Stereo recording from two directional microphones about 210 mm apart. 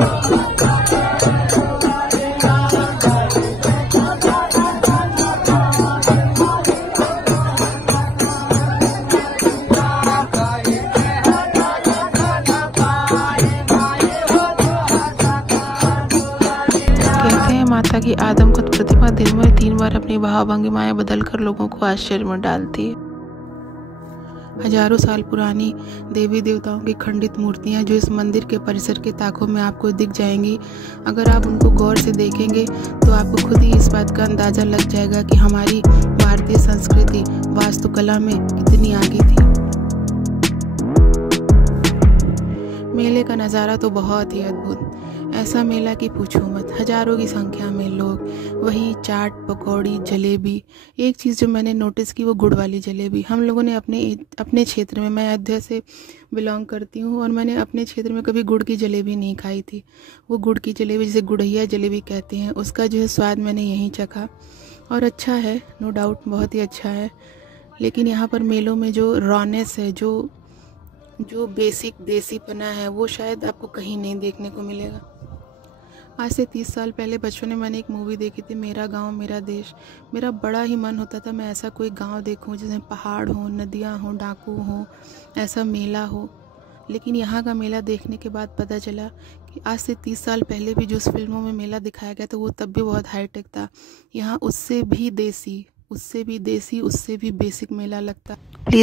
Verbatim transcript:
माता की आदमकद प्रतिमा दिन में तीन बार अपनी भाव भंगिमाएं बदलकर लोगों को आश्चर्य में डालती है। हजारों साल पुरानी देवी देवताओं की खंडित मूर्तियां जो इस मंदिर के परिसर के ताकों में आपको दिख जाएंगी, अगर आप उनको गौर से देखेंगे तो आपको खुद ही इस बात का अंदाज़ा लग जाएगा कि हमारी भारतीय संस्कृति वास्तुकला में कितनी आगे थी। मेले का नज़ारा तो बहुत ही अद्भुत, ऐसा मेला कि पूछो मत। हजारों की संख्या में लोग, वहीं चाट, पकौड़ी, जलेबी। एक चीज़ जो मैंने नोटिस की वो गुड़ वाली जलेबी। हम लोगों ने अपने अपने क्षेत्र में, मैं अयोध्या से बिलोंग करती हूँ और मैंने अपने क्षेत्र में कभी गुड़ की जलेबी नहीं खाई थी। वो गुड़ की जलेबी जिसे गुड़ैया जलेबी कहते हैं, उसका जो है स्वाद मैंने यहीं चखा और अच्छा है, नो डाउट बहुत ही अच्छा है। लेकिन यहाँ पर मेलों में जो रॉनेस है, जो जो बेसिक देसीपना है, वो शायद आपको कहीं नहीं देखने को मिलेगा। आज से तीस साल पहले बचपन में मैंने एक मूवी देखी थी, मेरा गांव मेरा देश। मेरा बड़ा ही मन होता था मैं ऐसा कोई गांव देखूं जिसमें पहाड़ हो, नदियां हो, डाकू हो, ऐसा मेला हो। लेकिन यहाँ का मेला देखने के बाद पता चला कि आज से तीस साल पहले भी जो उस फिल्मों में मेला दिखाया गया था वो तब भी बहुत हाईटेक था। यहाँ उससे भी देसी, उससे भी देसी, उससे भी बेसिक मेला लगता।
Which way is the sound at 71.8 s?
50° right (ahead or behind).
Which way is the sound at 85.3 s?
45° right (ahead or behind).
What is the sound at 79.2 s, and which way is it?
Speech, 40° right (ahead or behind).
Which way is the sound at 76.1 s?
45° right (ahead or behind).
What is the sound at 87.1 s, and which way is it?
Speech, 45° right (ahead or behind).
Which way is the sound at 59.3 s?
45° right (ahead or behind).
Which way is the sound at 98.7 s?
Centre (ahead or behind).